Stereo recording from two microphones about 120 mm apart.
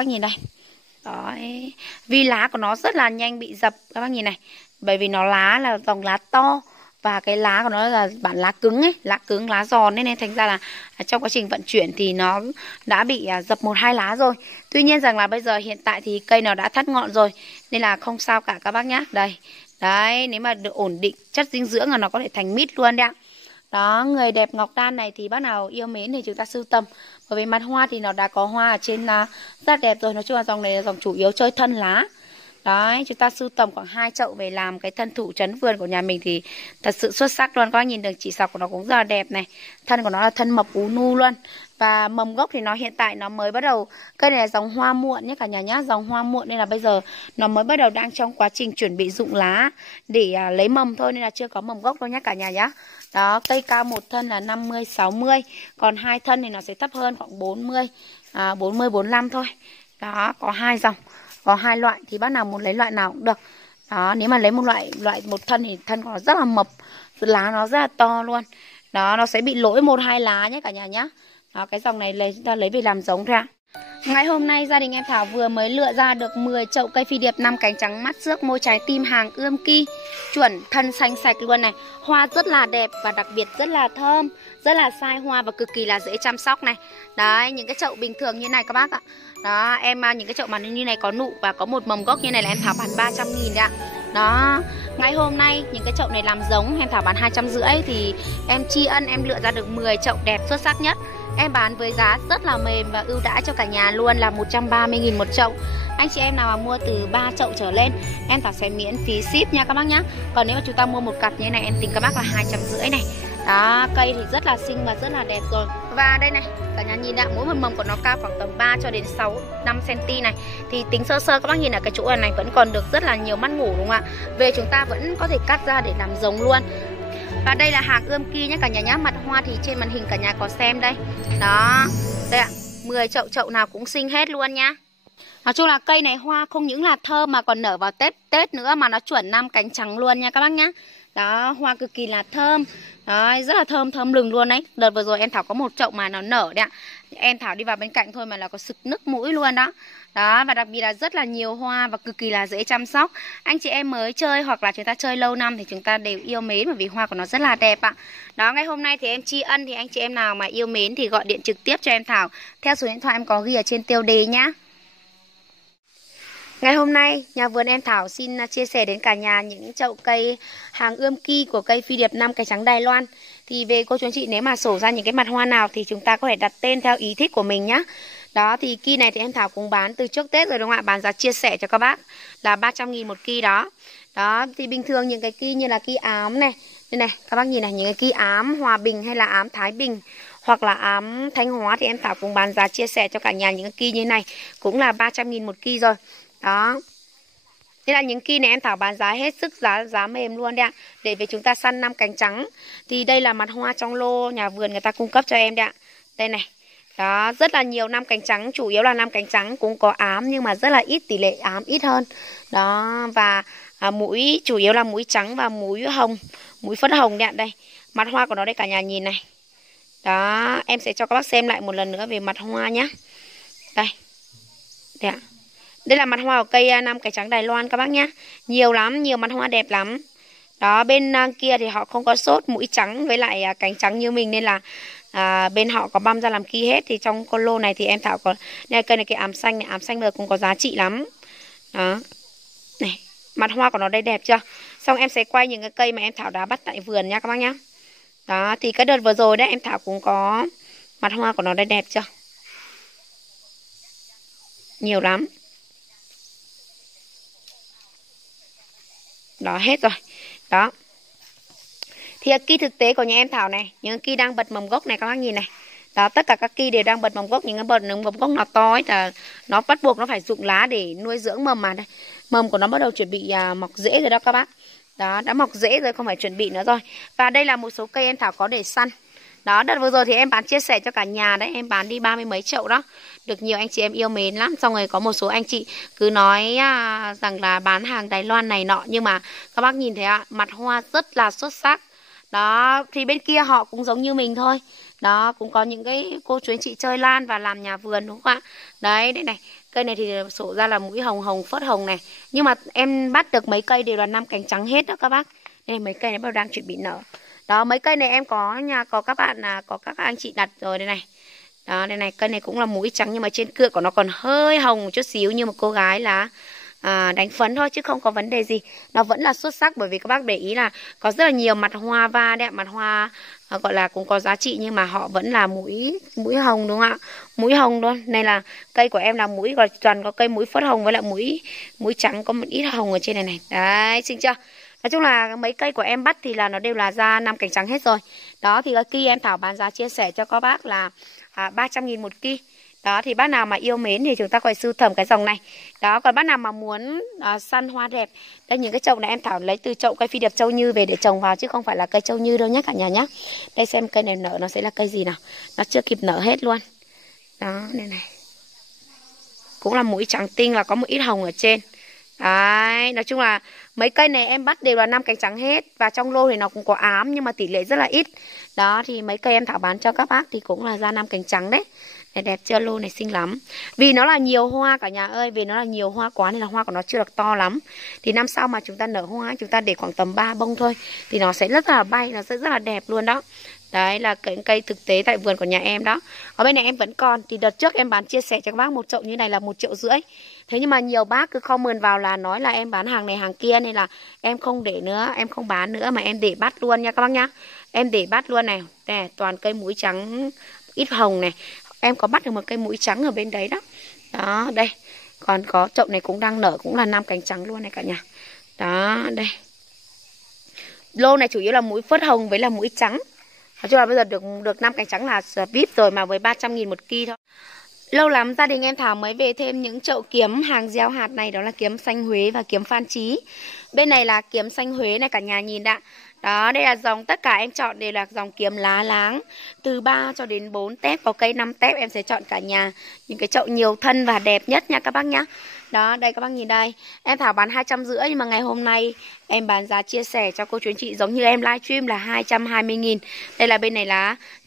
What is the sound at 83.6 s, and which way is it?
A woman's voice, 70° left (ahead or behind).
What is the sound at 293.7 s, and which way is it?
Speech, 55° left (ahead or behind).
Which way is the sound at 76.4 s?
50° left (ahead or behind).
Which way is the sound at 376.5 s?
25° left (ahead or behind).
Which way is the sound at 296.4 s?
30° left (ahead or behind).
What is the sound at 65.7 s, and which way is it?
Speech, 25° left (ahead or behind).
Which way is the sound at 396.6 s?
20° right (ahead or behind).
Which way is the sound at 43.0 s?
5° left (ahead or behind).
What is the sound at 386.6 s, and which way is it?
Speech, 55° left (ahead or behind).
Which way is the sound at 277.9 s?
25° left (ahead or behind).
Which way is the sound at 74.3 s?
45° left (ahead or behind).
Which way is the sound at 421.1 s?
90° left.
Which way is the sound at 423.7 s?
45° left (ahead or behind).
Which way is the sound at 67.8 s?
Centre (ahead or behind).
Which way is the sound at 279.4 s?
10° left (ahead or behind).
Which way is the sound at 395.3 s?
Centre (ahead or behind).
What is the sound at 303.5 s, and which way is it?
Speech, 50° left (ahead or behind).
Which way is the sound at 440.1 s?
25° left (ahead or behind).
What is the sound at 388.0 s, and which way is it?
Speech, 70° left (ahead or behind).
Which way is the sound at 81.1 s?
50° left (ahead or behind).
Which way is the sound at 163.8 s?
25° left (ahead or behind).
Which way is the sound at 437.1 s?
30° left (ahead or behind).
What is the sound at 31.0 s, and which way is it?
A woman's voice, 50° left (ahead or behind).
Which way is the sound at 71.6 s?
50° left (ahead or behind).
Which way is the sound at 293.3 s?
30° left (ahead or behind).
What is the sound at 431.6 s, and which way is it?
Speech, 20° left (ahead or behind).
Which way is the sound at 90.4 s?
Centre (ahead or behind).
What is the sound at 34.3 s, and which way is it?
A woman's voice, 10° left (ahead or behind).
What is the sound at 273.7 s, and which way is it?
A woman's voice, 45° left (ahead or behind).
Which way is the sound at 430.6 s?
5° left (ahead or behind).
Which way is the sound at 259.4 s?
Centre (ahead or behind).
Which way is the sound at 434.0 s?
5° left (ahead or behind).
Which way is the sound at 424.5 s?
45° left (ahead or behind).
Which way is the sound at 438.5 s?
55° left (ahead or behind).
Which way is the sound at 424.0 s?
30° left (ahead or behind).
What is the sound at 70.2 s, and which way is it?
Speech, 45° left (ahead or behind).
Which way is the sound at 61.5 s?
30° left (ahead or behind).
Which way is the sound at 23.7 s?
40° left (ahead or behind).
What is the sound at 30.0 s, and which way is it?
A woman's voice, 50° left (ahead or behind).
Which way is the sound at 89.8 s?
15° left (ahead or behind).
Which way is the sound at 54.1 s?
55° left (ahead or behind).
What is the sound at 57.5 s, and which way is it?
Speech, 45° left (ahead or behind).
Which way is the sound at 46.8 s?
60° left (ahead or behind).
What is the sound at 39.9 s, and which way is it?
A woman's voice, 25° left (ahead or behind).